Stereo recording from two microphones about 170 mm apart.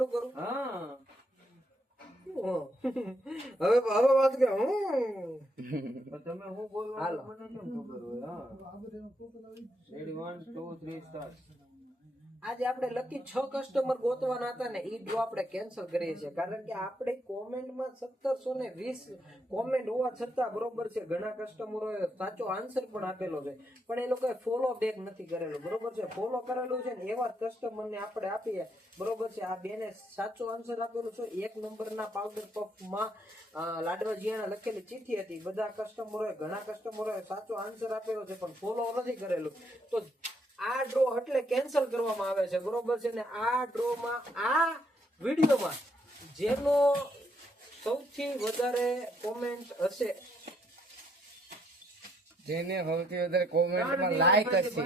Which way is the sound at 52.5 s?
65° right (ahead or behind).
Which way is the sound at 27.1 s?
10° right (ahead or behind).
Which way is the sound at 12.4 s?
5° right (ahead or behind).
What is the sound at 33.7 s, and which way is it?
A man's voice, 10° right (ahead or behind).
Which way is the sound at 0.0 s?
Centre (ahead or behind).